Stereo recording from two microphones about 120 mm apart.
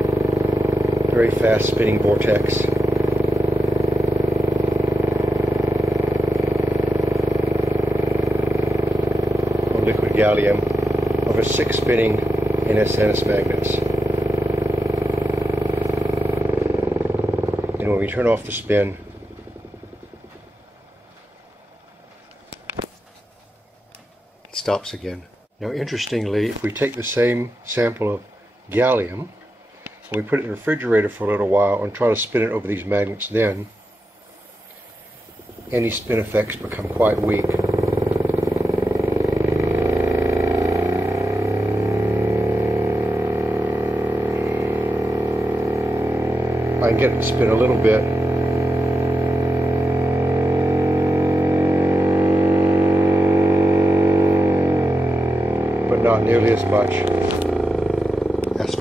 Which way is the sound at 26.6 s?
15° right (ahead or behind).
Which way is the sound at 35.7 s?
15° right (ahead or behind).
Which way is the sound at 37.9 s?
25° right (ahead or behind).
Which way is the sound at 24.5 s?
5° left (ahead or behind).